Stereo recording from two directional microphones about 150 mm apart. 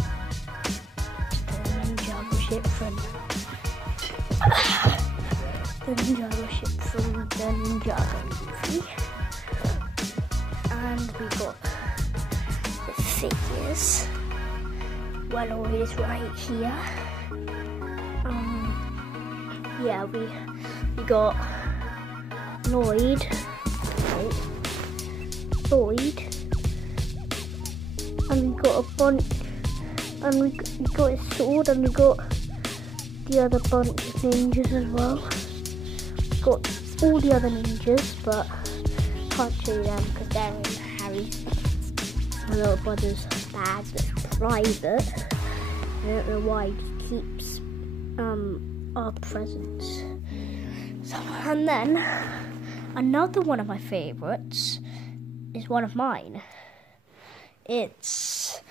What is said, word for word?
Ninjago ship from the Ninjago ship from the Ninjago movie, and we got the figures. Wallow is right here. Um, yeah, we we got Lloyd, Lloyd, and we got a bunch, and we got, we got his sword, and we got the other bunch of ninjas as well. We got all the other ninjas, but can't show you them because they're in Harry's little brother's bag that's private. I don't know why he keeps um our presents. So, and then another one of my favourites is one of mine. It's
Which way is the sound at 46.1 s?
20° left (ahead or behind).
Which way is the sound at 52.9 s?
Centre (ahead or behind).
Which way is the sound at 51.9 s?
15° left (ahead or behind).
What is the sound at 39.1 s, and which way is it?
A woman's voice, centre (ahead or behind).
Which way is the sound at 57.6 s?
10° left (ahead or behind).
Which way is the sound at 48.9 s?
10° left (ahead or behind).